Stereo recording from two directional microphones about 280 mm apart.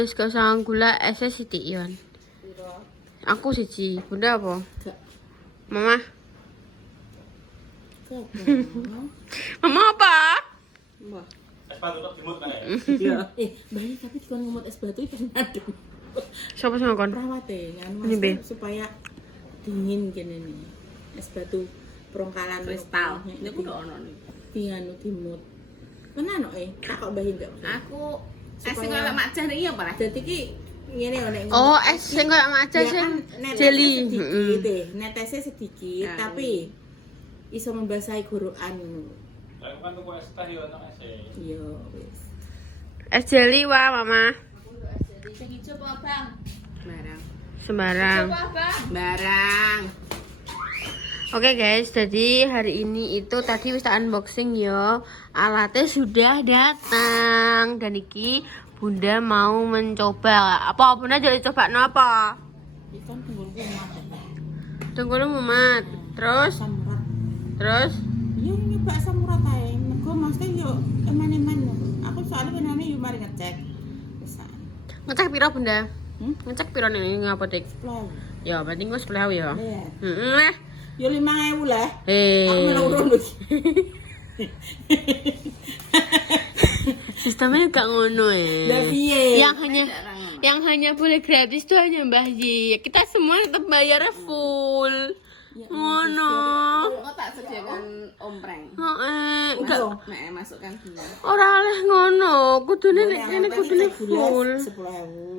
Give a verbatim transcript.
Terus kosong gula esnya sithik yon. Aku siji, Bunda apa? Gak. Mama? Mama apa? Mbak. Es batu tok dimut kan ya? Iya. Eh, bayi tapi dikon ngomot es batu iki adem. Siapa sing ngakon? Rawate nganu supaya dingin kene iki. Es batu prongkalan kristal. Niku kok ono iki anu dimut. Tenan kok eh, tak kok bayi enggak. Aku es sing koyo macah iki ya apa? Dadi iki ngene nek oh es sing koyo macah sing jeli sedikit netesnya sedikit nah, tapi iya. Iso membasahi gorokan ngono. Lah kan tuku es teh yo ono es. Iya wis. Es jeli wa Mama. Aku es jeli sing ijo apa, Bang? Sembarang. Sembarang. Ijo apa, Bang? Sembarang. Oke okay guys, jadi hari ini itu tadi wis tak unboxing yo. Alatnya sudah datang dan iki Bunda mau mencoba. Apa Bunda jadi coba napa? Ikan tunggul umat. Tunggul umat. Terus? Terus? Yo nyoba asam urat ae. Mergo mesti yo eman-eman. Aku soalnya benane yo mari ngecek. Wis. Ngecek piro Bunda? Hmm? Ngecek piro ning apotek? sepuluh. Ya, berarti wis sepuluh ya. Heeh. Yo lima ribu lah. Eh. Aku melurun lho. Sistemnya gak ngono ya. Yang hanya yang hanya boleh gratis tuh hanya Mbah Yi. Kita semua tetap bayar full. Ya, ngono. Kok tak sediakan ompreng. Heeh, enggak nek masukkan gula. Ora oleh ngono, kudune nek kene kudune full sepuluh ribu.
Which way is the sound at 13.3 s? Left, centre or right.
Left.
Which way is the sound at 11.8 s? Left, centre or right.
Centre.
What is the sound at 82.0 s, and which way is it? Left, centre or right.
Speech, centre.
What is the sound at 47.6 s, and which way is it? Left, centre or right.
A woman's voice, centre.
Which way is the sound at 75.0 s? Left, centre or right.
Centre.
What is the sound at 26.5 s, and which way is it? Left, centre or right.
A woman's voice, centre.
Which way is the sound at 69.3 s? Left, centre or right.
Left.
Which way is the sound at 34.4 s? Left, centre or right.
Centre.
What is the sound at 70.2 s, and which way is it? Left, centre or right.
Speech, left.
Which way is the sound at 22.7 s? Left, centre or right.
Centre.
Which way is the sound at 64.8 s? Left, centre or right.
Centre.